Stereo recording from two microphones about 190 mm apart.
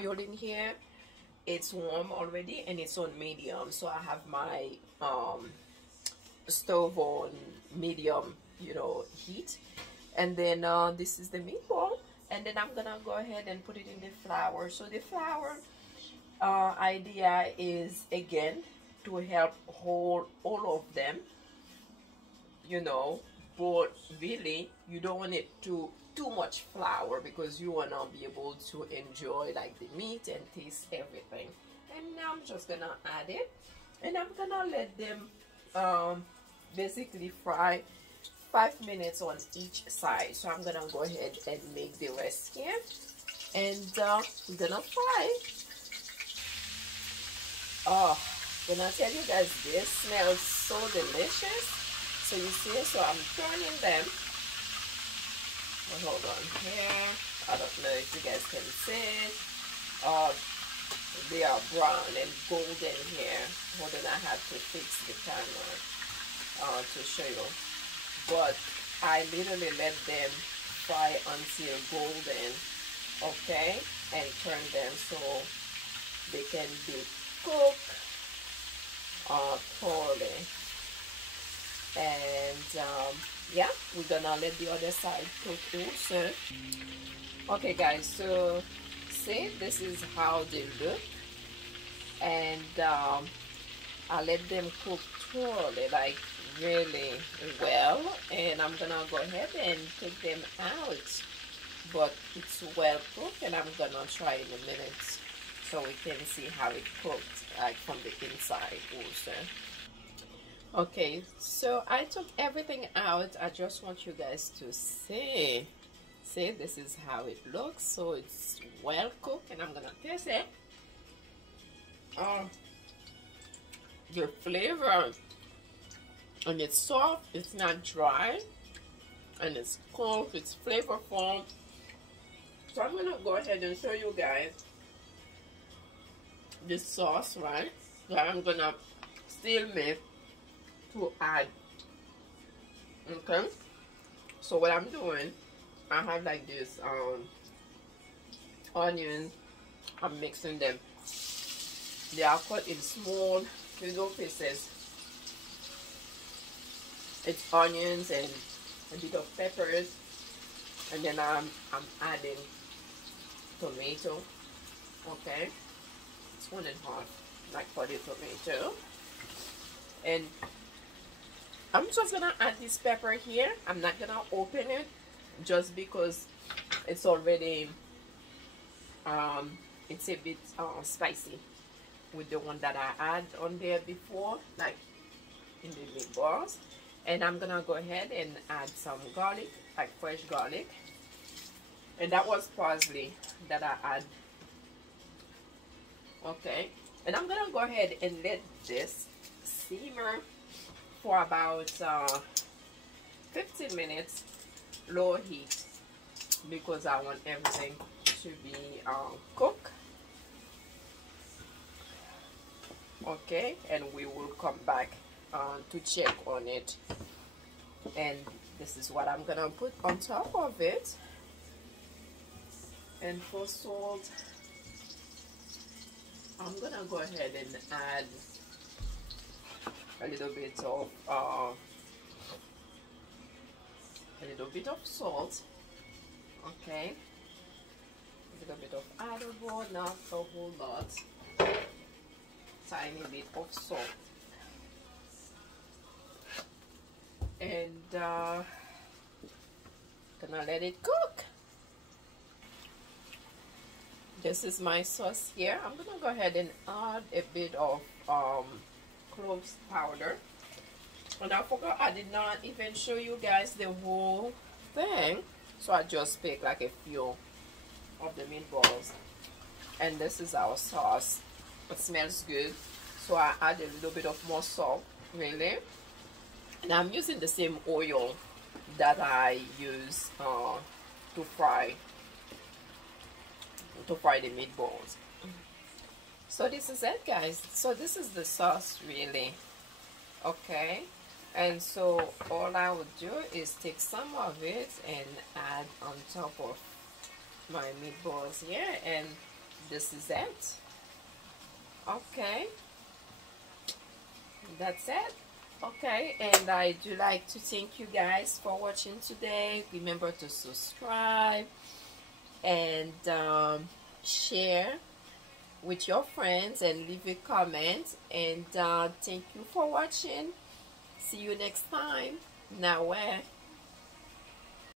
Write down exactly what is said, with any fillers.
in here. It's warm already and it's on medium, so I have my um, stove on medium, you know, heat. And then uh, this is the meatball, and then I'm gonna go ahead and put it in the flour. So the flour uh, idea is, again, to help hold all of them, you know, but really you don't want it to too much flour, because you want to be able to enjoy like the meat and taste everything. And now I'm just gonna add it, and I'm gonna let them um, basically fry five minutes on each side. So I'm gonna go ahead and make the rest here, and uh, we're gonna fry. Oh, gonna tell you guys, this smells so delicious. So you see, so I'm turning them. Hold on here. I don't know if you guys can see it. Uh, they are brown and golden here. Hold on, I have to fix the camera uh, to show you. But I literally let them fry until golden, okay, and turn them so they can be cooked uh, thoroughly. And um, yeah, we're gonna let the other side cook also. Okay guys, so see, this is how they look, and um, I let them cook thoroughly, like really well, and I'm gonna go ahead and take them out. But it's well cooked, and I'm gonna try in a minute so we can see how it cooked, like from the inside also. Okay, so I took everything out. I just want you guys to see. See, this is how it looks. So it's well cooked, and I'm gonna taste it. Oh, the flavor, and it's soft, it's not dry, and it's cold, it's flavorful. So I'm gonna go ahead and show you guys this sauce, right? That I'm gonna still make to add. Okay, so what I'm doing, I have like this um onion. I'm mixing them. They are cut in small little pieces. It's onions and a bit of peppers, and then I'm I'm adding tomato. Okay, it's one and a half, like for the tomato. And I'm just gonna add this pepper here. I'm not gonna open it just because it's already um it's a bit uh, spicy. with the one that I had on there before, like in the meatballs. And I'm gonna go ahead and add some garlic, like fresh garlic. And that was parsley that I add. Okay, and I'm gonna go ahead and let this simmer for about uh, fifteen minutes, low heat, because I want everything to be um, cooked. Okay, and we will come back uh, to check on it. And this is what I'm gonna put on top of it. And for salt, I'm gonna go ahead and add a little bit of uh, a little bit of salt. Okay, a little bit of adobo, not a whole lot. Tiny bit of salt. And uh, gonna let it cook. This is my sauce here. I'm gonna go ahead and add a bit of um, cloves powder. And I forgot, I did not even show you guys the whole thing, so I just picked like a few of the meatballs. And this is our sauce. It smells good, so I add a little bit of more salt, really. And I'm using the same oil that I use uh, to fry to fry the meatballs. So this is it, guys. So this is the sauce, really. Okay, and so all I would do is take some of it and add on top of my meatballs here, and this is it. Okay, that's it. Okay, and I do like to thank you guys for watching today. Remember to subscribe and um, share with your friends and leave a comment. And uh, thank you for watching. See you next time. Now where?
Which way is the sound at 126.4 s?
25° right (ahead or behind).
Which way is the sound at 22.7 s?
Centre (ahead or behind).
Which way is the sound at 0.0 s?
25° right (ahead or behind).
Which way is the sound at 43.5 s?
25° right (ahead or behind).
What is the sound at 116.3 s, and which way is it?
Speech, 30° right (ahead or behind).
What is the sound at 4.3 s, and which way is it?
Speech, 25° right (ahead or behind).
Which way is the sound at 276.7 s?
30° right (ahead or behind).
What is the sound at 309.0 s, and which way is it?
A woman's voice, 35° right (ahead or behind).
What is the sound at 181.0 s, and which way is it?
Speech, 5° left (ahead or behind).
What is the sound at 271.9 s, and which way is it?
A woman's voice, 20° right (ahead or behind).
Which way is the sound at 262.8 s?
35° right (ahead or behind).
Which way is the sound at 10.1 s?
15° right (ahead or behind).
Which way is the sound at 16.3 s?
Centre (ahead or behind).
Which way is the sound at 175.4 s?
Centre (ahead or behind).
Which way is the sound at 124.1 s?
35° right (ahead or behind).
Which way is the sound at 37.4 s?
15° right (ahead or behind).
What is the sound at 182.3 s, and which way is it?
Speech, centre (ahead or behind).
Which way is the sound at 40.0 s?
20° right (ahead or behind).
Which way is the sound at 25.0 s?
15° right (ahead or behind).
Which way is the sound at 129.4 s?
30° right (ahead or behind).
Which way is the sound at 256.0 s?
25° right (ahead or behind).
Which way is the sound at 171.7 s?
25° right (ahead or behind).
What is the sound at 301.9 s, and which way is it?
A woman's voice, 25° right (ahead or behind).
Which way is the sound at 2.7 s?
35° right (ahead or behind).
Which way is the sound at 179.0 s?
10° left (ahead or behind).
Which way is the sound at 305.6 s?
Centre (ahead or behind).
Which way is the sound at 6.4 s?
20° right (ahead or behind).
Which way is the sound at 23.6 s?
5° right (ahead or behind).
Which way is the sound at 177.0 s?
20° left (ahead or behind).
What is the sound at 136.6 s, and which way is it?
Speech, 40° right (ahead or behind).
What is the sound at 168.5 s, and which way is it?
Speech, 5° right (ahead or behind).